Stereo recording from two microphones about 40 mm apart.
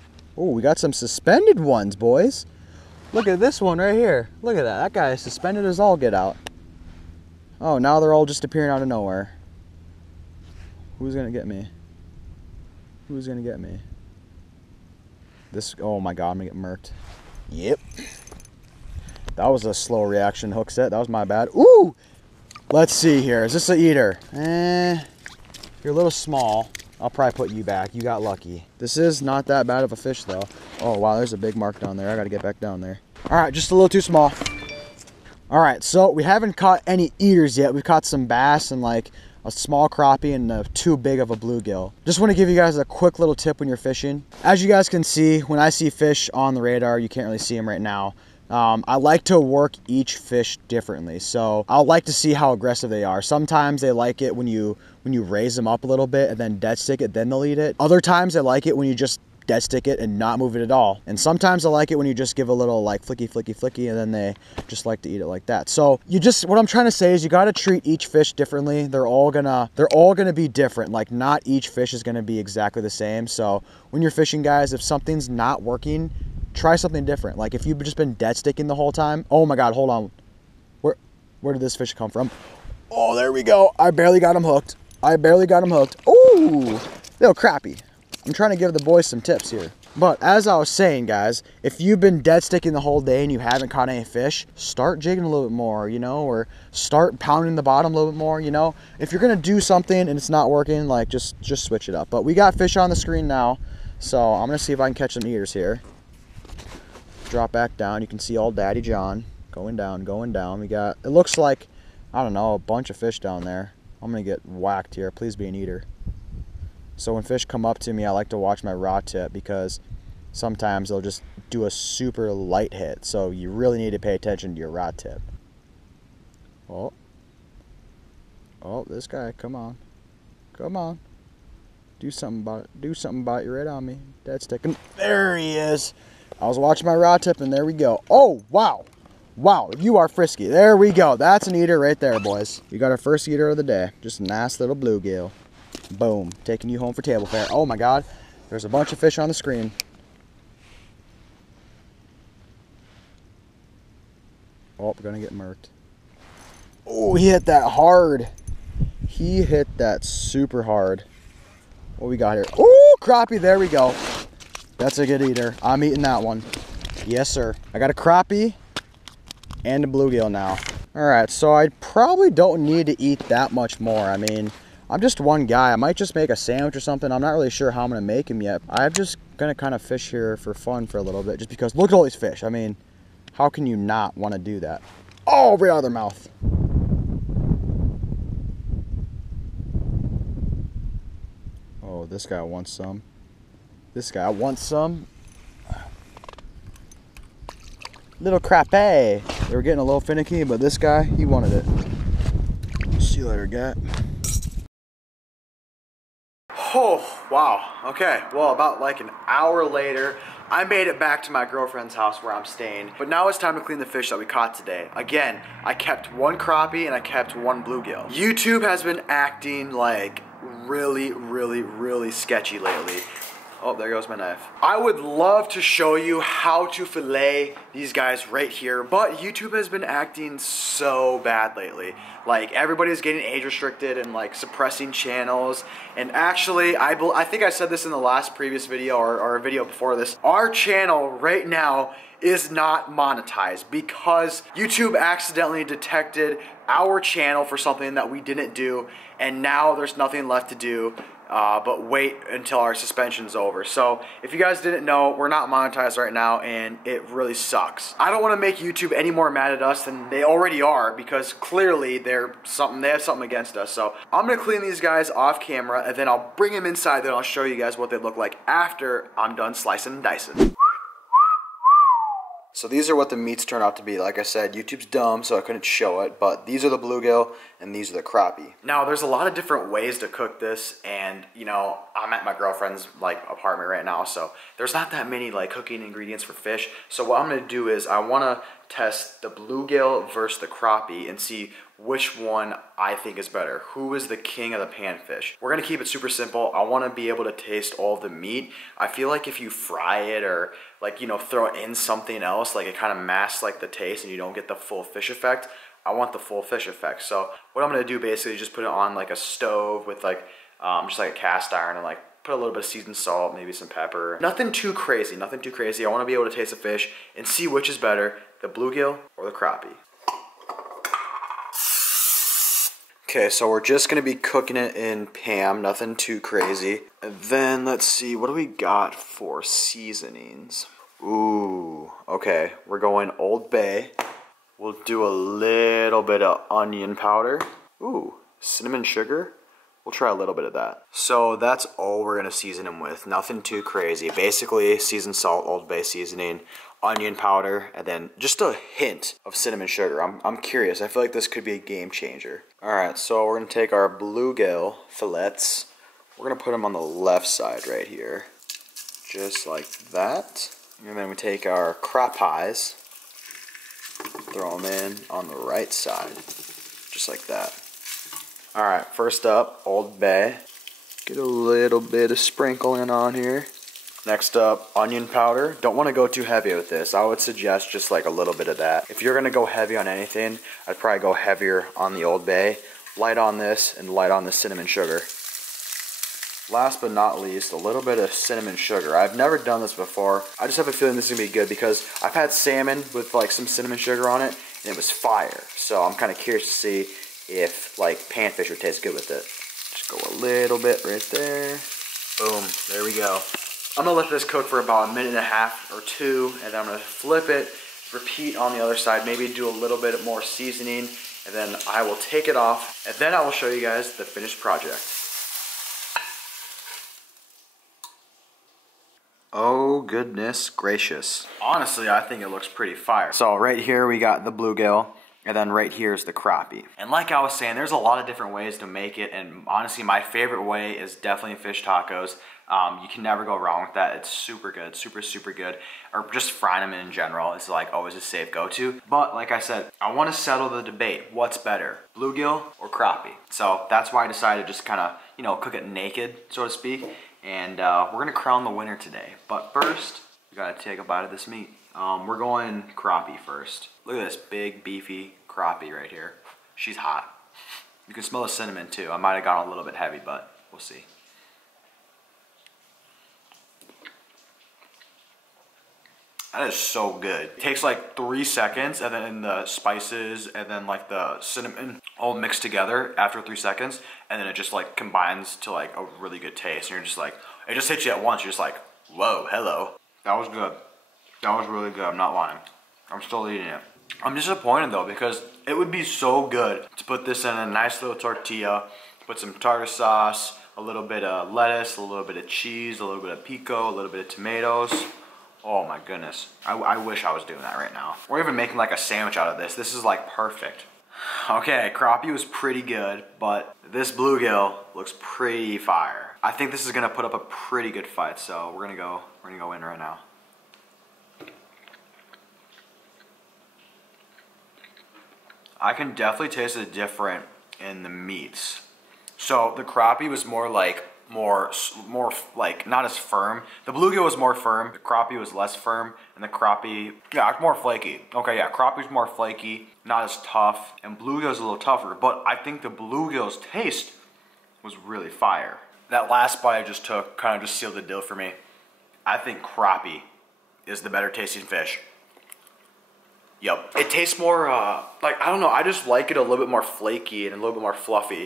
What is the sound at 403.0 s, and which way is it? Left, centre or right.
Frying, centre.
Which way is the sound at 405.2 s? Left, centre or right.
Centre.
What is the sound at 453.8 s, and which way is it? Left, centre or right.
Speech, centre.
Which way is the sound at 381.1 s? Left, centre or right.
Right.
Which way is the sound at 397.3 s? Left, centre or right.
Centre.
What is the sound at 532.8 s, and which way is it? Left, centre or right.
Speech, centre.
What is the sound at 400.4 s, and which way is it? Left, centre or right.
Frying, centre.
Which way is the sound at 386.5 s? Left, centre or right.
Centre.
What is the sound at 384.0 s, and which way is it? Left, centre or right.
Speech, right.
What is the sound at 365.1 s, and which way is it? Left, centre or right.
Frying, centre.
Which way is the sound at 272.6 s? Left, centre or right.
Centre.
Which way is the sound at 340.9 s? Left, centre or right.
Centre.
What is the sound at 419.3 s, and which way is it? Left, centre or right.
Speech, centre.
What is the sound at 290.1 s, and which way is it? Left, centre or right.
Speech, centre.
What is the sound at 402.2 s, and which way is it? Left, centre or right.
Speech, centre.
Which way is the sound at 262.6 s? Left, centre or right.
Centre.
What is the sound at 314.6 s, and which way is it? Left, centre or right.
Speech, centre.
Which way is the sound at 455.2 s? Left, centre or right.
Left.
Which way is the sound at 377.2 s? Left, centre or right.
Right.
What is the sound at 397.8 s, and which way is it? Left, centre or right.
Frying, centre.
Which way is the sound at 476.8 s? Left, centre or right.
Centre.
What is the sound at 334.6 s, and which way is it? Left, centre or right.
Speech, left.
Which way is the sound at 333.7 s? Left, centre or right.
Centre.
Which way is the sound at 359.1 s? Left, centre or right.
Centre.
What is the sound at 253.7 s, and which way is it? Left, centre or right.
Speech, centre.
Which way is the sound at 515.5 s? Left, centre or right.
Centre.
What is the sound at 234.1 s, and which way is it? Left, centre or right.
Speech, centre.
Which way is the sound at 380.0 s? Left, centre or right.
Right.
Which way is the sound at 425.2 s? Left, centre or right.
Left.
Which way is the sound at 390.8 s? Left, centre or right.
Right.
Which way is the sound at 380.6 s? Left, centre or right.
Centre.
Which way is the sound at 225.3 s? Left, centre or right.
Centre.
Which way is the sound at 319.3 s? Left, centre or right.
Centre.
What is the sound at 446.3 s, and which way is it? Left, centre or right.
A man's voice, centre.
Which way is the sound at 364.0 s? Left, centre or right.
Centre.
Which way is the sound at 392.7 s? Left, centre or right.
Centre.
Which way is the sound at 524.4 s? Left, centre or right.
Centre.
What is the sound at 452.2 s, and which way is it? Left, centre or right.
A man's voice, centre.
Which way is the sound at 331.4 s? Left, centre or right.
Centre.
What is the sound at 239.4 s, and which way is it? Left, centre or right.
A man's voice, centre.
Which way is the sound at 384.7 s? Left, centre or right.
Centre.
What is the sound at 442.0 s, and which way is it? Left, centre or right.
Speech, centre.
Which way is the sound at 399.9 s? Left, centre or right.
Centre.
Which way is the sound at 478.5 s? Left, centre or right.
Centre.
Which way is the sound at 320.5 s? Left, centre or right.
Centre.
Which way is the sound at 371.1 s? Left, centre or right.
Centre.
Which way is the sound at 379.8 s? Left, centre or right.
Right.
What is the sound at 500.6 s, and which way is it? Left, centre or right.
Speech, centre.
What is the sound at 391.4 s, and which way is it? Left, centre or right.
Speech, right.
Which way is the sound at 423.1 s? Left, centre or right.
Left.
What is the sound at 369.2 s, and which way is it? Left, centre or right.
Speech, right.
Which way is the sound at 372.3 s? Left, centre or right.
Centre.